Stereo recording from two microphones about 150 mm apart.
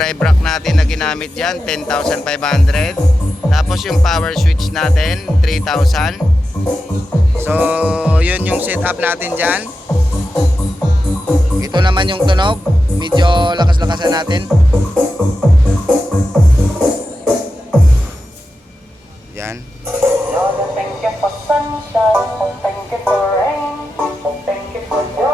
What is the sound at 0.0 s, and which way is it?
Speech, 5° left (ahead or behind).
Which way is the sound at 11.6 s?
30° right (ahead or behind).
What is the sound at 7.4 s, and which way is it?
Speech, 10° right (ahead or behind).